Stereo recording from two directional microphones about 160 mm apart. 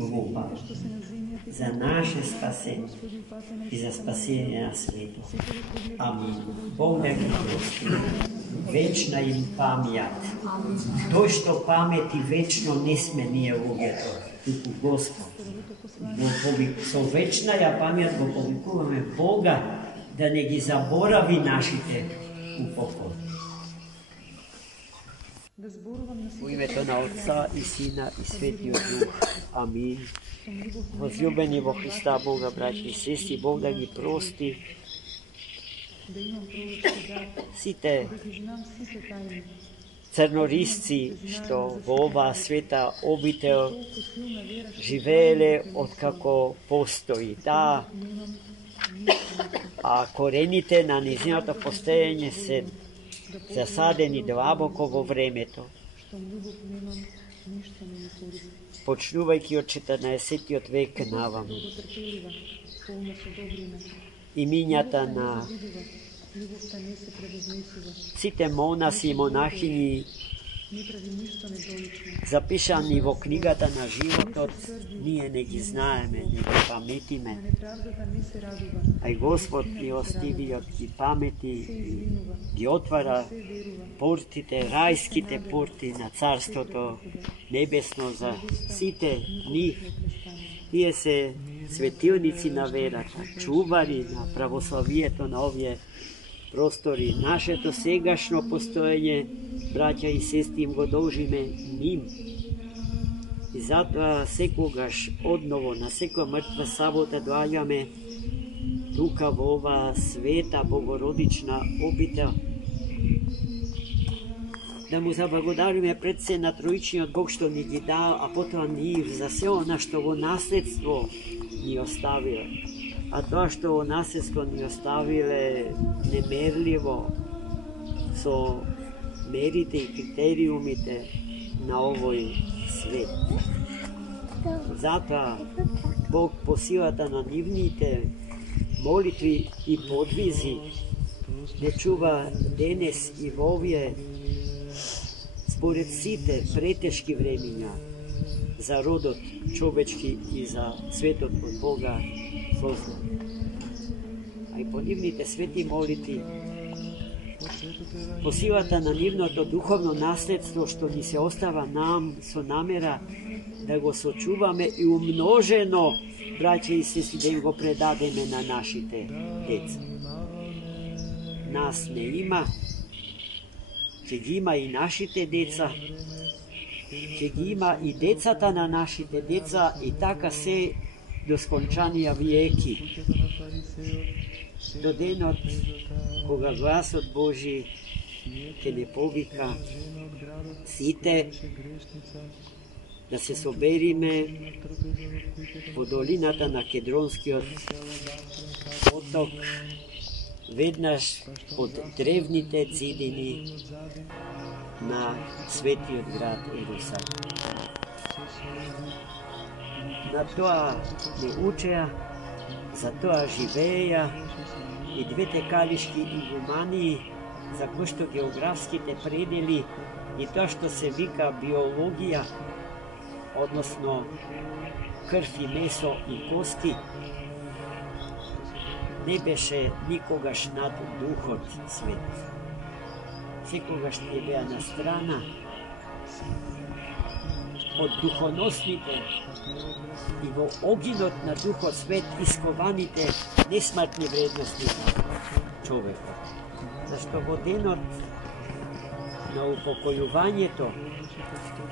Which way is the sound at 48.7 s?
40° left (ahead or behind).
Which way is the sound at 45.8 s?
50° right (ahead or behind).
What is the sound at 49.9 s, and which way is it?
Speech, 50° right (ahead or behind).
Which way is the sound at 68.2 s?
55° right (ahead or behind).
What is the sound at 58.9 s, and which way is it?
Speech, 50° right (ahead or behind).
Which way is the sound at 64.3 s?
50° right (ahead or behind).